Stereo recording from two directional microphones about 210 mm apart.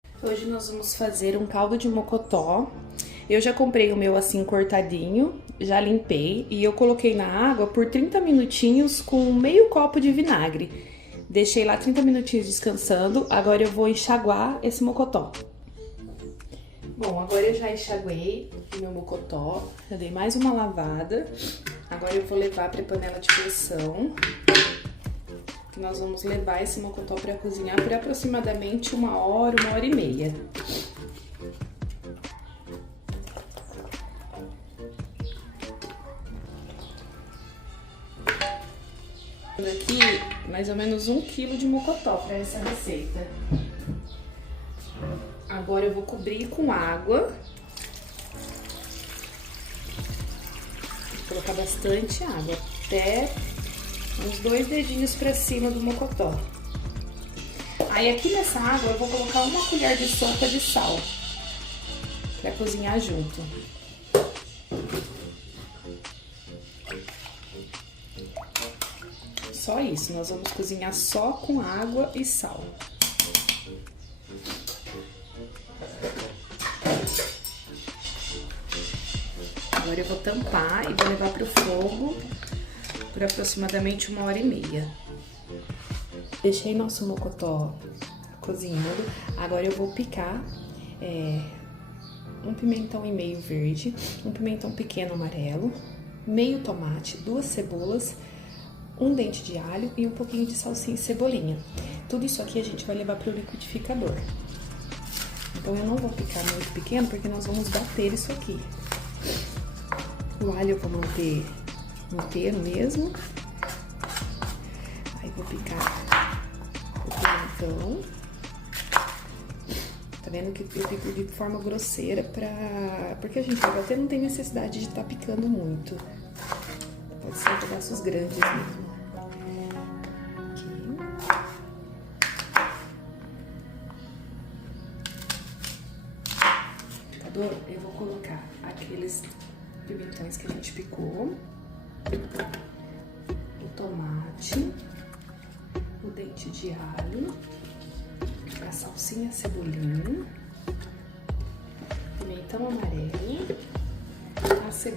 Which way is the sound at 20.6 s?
50° left (ahead or behind).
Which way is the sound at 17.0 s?
Centre (ahead or behind).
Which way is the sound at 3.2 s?
50° left (ahead or behind).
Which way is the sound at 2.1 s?
30° left (ahead or behind).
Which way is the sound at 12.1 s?
35° left (ahead or behind).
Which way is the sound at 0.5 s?
50° left (ahead or behind).